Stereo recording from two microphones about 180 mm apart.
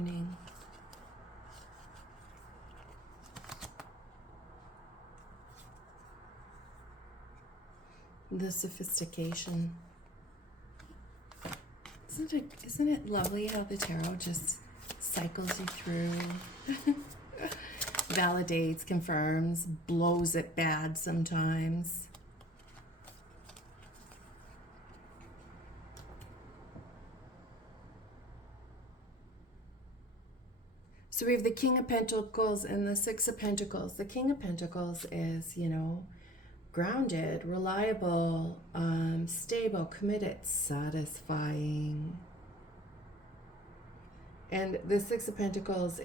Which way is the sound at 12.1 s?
55° left (ahead or behind).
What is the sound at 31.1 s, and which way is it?
Speech, 50° left (ahead or behind).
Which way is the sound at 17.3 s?
50° left (ahead or behind).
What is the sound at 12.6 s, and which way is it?
Speech, 50° left (ahead or behind).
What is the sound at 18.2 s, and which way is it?
Speech, 50° left (ahead or behind).